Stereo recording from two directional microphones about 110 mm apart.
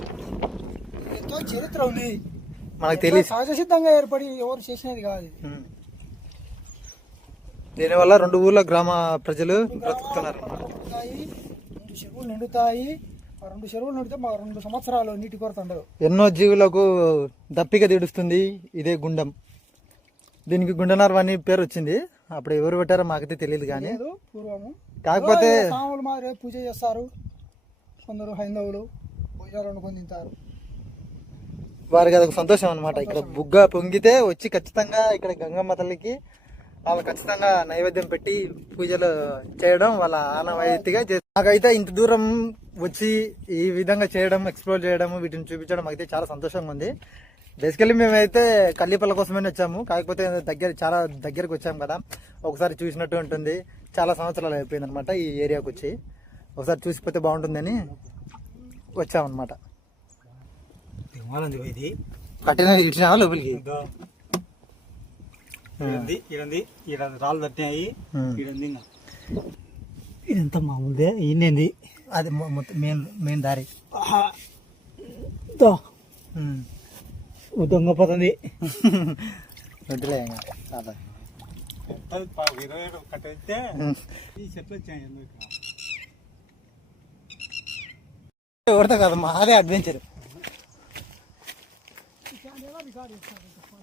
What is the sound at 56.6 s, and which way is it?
Speech, 25° left (ahead or behind).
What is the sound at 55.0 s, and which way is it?
Speech, 10° left (ahead or behind).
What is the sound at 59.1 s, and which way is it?
Speech, 25° left (ahead or behind).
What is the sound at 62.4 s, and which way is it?
Speech, 40° left (ahead or behind).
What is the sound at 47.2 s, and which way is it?
Speech, 5° left (ahead or behind).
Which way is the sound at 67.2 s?
90° left.